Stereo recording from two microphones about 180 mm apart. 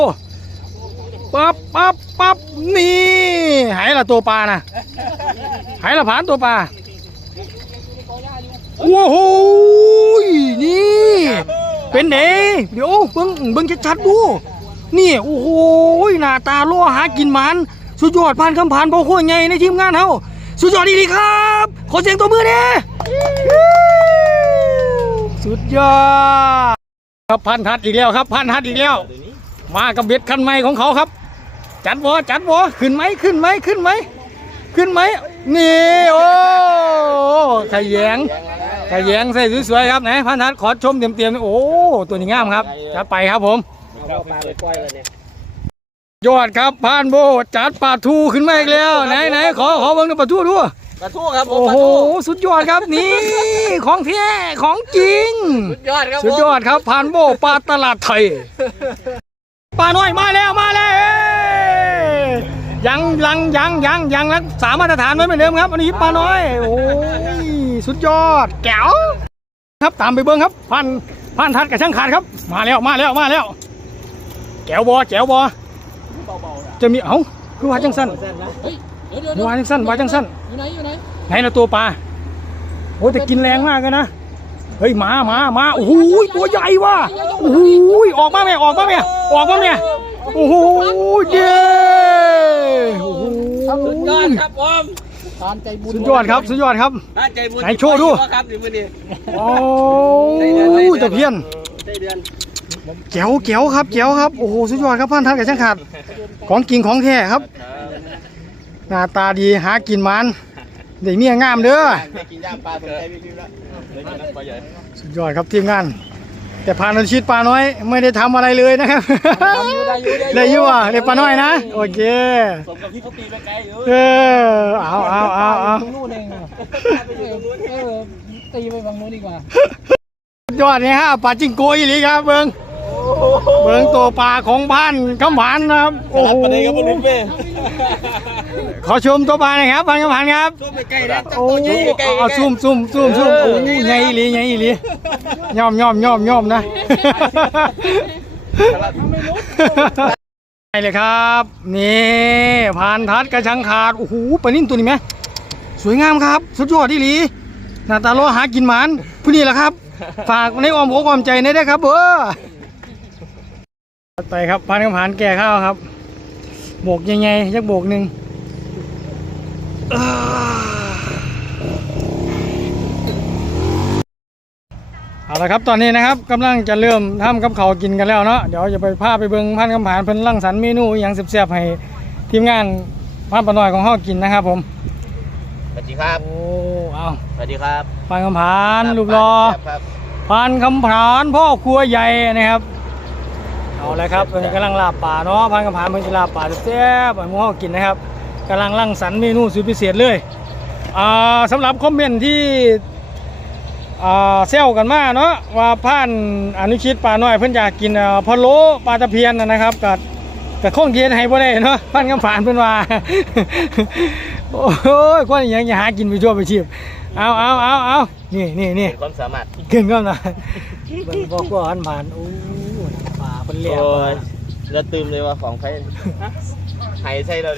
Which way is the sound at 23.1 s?
Centre (ahead or behind).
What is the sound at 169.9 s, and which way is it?
Wail, centre (ahead or behind).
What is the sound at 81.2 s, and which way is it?
Speech, 5° left (ahead or behind).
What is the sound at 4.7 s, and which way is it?
Speech, 50° right (ahead or behind).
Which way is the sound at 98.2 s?
70° right (ahead or behind).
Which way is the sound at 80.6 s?
25° left (ahead or behind).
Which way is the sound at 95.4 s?
15° right (ahead or behind).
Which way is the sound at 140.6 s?
50° left (ahead or behind).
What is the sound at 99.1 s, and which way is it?
Speech, 50° right (ahead or behind).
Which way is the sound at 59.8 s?
Centre (ahead or behind).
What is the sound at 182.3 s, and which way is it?
Speech, centre (ahead or behind).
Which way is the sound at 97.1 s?
65° right (ahead or behind).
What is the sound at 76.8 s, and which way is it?
Speech, 5° left (ahead or behind).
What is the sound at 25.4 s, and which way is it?
Speech, centre (ahead or behind).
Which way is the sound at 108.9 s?
Centre (ahead or behind).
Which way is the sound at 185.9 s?
Centre (ahead or behind).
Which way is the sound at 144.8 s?
50° left (ahead or behind).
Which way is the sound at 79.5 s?
5° left (ahead or behind).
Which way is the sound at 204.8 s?
Centre (ahead or behind).